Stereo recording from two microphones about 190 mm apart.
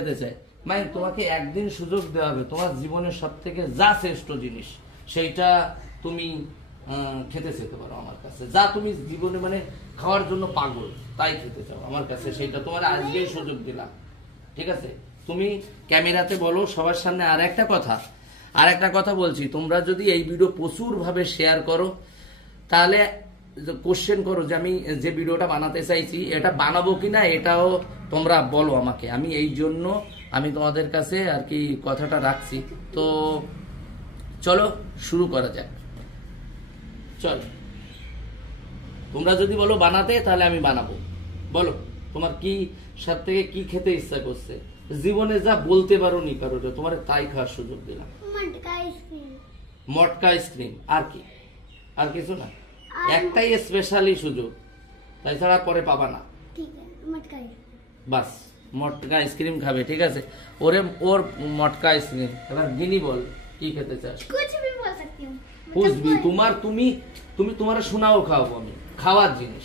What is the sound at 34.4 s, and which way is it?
A man's voice, 25° left (ahead or behind).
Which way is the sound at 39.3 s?
40° left (ahead or behind).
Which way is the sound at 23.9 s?
20° left (ahead or behind).